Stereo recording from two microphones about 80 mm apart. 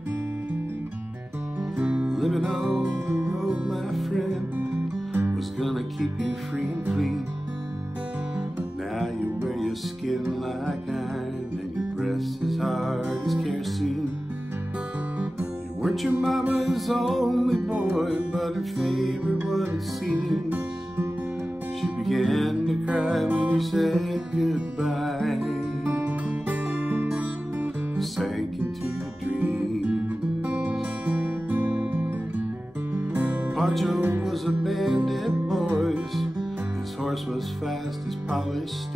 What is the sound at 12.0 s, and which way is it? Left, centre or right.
Music, centre.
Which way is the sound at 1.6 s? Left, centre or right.
Centre.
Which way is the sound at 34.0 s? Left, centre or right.
Right.